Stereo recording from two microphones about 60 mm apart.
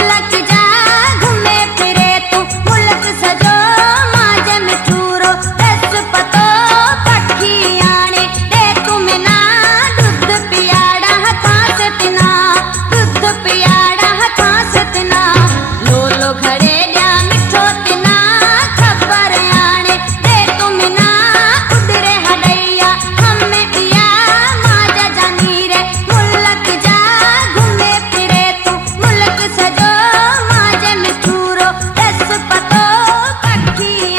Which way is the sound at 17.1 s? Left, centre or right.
Left.